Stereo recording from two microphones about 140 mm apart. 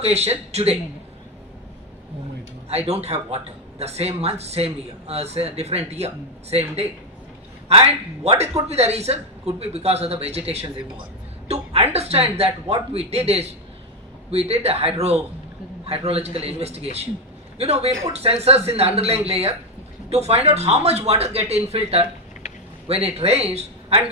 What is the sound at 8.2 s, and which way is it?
A woman's voice, 50° right (ahead or behind).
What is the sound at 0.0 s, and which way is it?
Speech, 50° right (ahead or behind).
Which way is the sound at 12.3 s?
45° right (ahead or behind).